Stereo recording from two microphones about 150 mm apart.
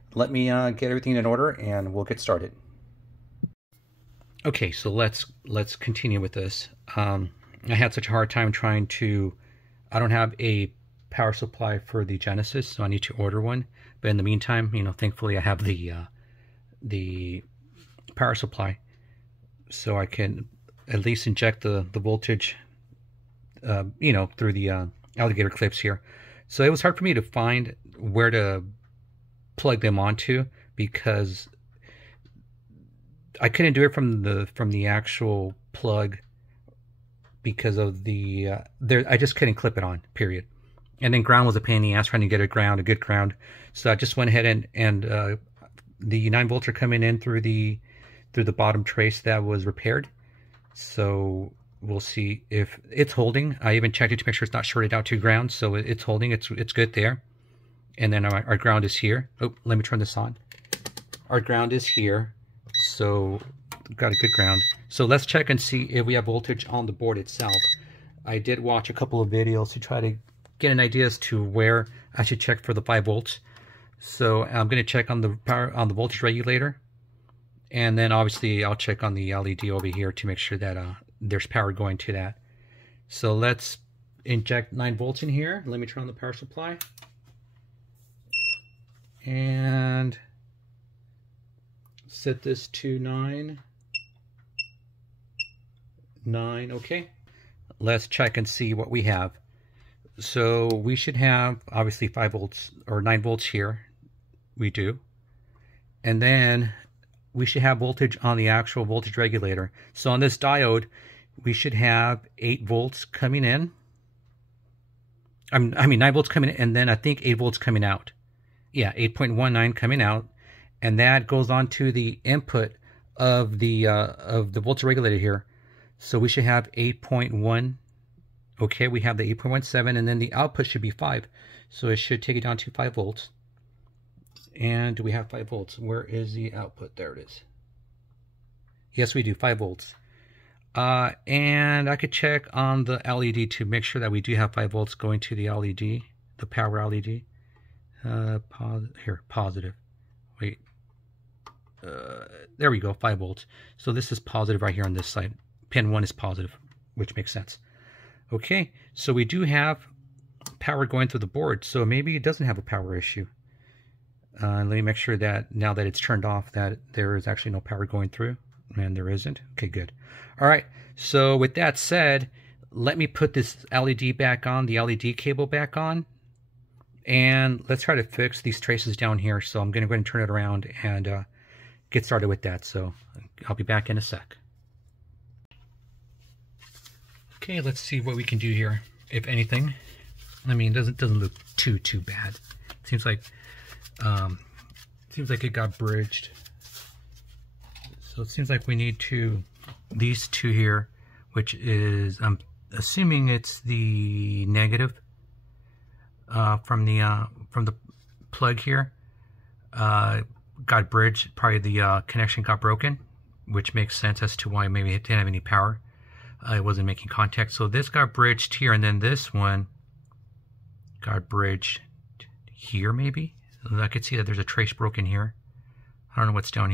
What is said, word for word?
let me uh, get everything in order and we'll get started. Okay, so let's let's continue with this. Um, I had such a hard time trying to, I don't have a power supply for the Genesis, so I need to order one. But in the meantime, you know, thankfully I have the uh, the power supply, so I can at least inject the the voltage, uh, you know, through the uh, alligator clips here. So it was hard for me to find where to plug them onto because I couldn't do it from the from the actual plug because of the uh, there. I just couldn't clip it on. Period. And then ground was a pain in the ass trying to get a ground, a good ground. So I just went ahead and and uh, the nine volts are coming in through the through the bottom trace that was repaired. So we'll see if it's holding. I even checked it to make sure it's not shorted out to ground. So it's holding. It's it's good there. And then our, our ground is here. Oh, let me turn this on. Our ground is here. So got a good ground. So let's check and see if we have voltage on the board itself. I did watch a couple of videos to try to get an idea as to where I should check for the five volts. So I'm going to check on the power on the voltage regulator, and then obviously I'll check on the L E D over here to make sure that uh, there's power going to that. So let's inject nine volts in here. Let me turn on the power supply, and set this to nine. Nine, okay. Let's check and see what we have. So we should have obviously five volts or nine volts here. We do. And then we should have voltage on the actual voltage regulator. So on this diode, we should have eight volts coming in. I mean, I mean nine volts coming in, and then I think eight volts coming out. Yeah, eight point one nine coming out. And that goes on to the input of the uh, of the voltage regulator here. So we should have eight point one. Okay, we have the eight point one seven, and then the output should be five. So it should take it down to five volts. And do we have five volts? Where is the output? There it is. Yes, we do, five volts. Uh, and I could check on the L E D to make sure that we do have five volts going to the L E D, the power L E D. Uh, pos here, positive. Wait. Uh, there we go, five volts. So this is positive right here on this side. Pin one is positive, which makes sense. Okay, so we do have power going through the board, so maybe it doesn't have a power issue. Uh, let me make sure that now that it's turned off that there is actually no power going through, and there isn't. Okay, good. All right, so with that said, let me put this L E D back on, the L E D cable back on, and let's try to fix these traces down here. So I'm going to go ahead and turn it around and uh, get started with that. So I'll be back in a sec. Okay, let's see what we can do here, if anything. I mean, it doesn't doesn't look too too bad. It seems like um, seems like it got bridged. So it seems like we need to these two here, which is I'm assuming it's the negative uh, from the uh, from the plug here. Uh, got bridged. Probably the uh, connection got broken, which makes sense as to why maybe it didn't have any power. Uh, it wasn't making contact. So this got bridged here, and then this one got bridged here maybe. I could see that there's a trace broken here. I don't know what's down here.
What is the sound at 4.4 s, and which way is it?
Speech, 5° left (ahead or behind).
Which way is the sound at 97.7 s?
10° right (ahead or behind).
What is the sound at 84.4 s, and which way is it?
Speech, 15° right (ahead or behind).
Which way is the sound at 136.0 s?
65° right (ahead or behind).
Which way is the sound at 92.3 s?
60° right (ahead or behind).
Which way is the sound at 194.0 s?
20° left (ahead or behind).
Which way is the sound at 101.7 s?
15° right (ahead or behind).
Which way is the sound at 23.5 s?
20° right (ahead or behind).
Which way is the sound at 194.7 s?
10° left (ahead or behind).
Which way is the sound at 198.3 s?
25° right (ahead or behind).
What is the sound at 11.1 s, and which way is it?
Speech, 20° right (ahead or behind).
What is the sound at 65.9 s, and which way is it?
Speech, 35° left (ahead or behind).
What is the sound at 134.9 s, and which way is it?
Speech, 45° right (ahead or behind).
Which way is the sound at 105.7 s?
20° right (ahead or behind).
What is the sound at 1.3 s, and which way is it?
Speech, 15° left (ahead or behind).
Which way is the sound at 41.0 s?
10° left (ahead or behind).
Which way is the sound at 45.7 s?
15° right (ahead or behind).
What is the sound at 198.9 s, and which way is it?
Speech, 20° left (ahead or behind).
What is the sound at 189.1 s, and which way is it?
Speech, 10° left (ahead or behind).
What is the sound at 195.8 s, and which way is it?
Speech, 20° right (ahead or behind).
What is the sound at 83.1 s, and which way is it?
Speech, centre (ahead or behind).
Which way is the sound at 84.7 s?
45° right (ahead or behind).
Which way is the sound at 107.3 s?
20° right (ahead or behind).